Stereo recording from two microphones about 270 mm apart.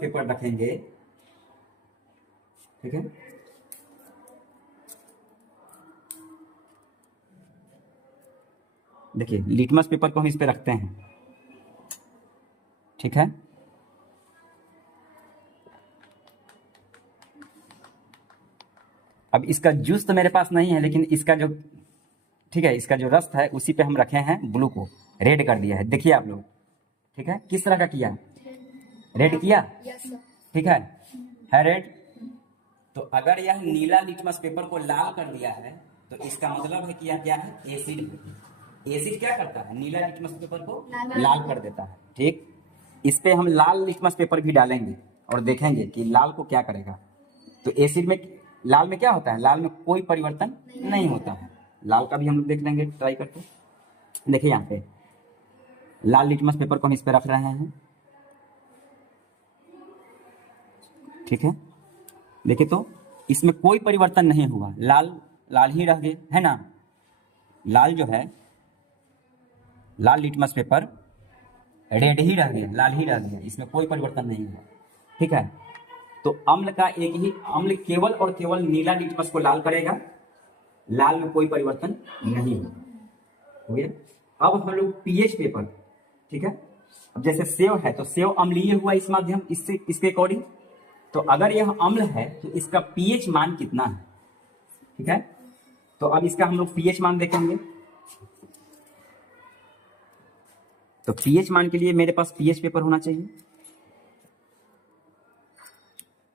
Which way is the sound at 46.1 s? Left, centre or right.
Centre.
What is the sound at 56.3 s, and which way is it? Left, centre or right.
A man's voice, centre.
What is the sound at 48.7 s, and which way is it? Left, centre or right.
Speech, centre.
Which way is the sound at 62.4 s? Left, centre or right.
Right.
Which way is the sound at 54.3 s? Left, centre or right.
Centre.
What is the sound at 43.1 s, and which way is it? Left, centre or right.
Speech, centre.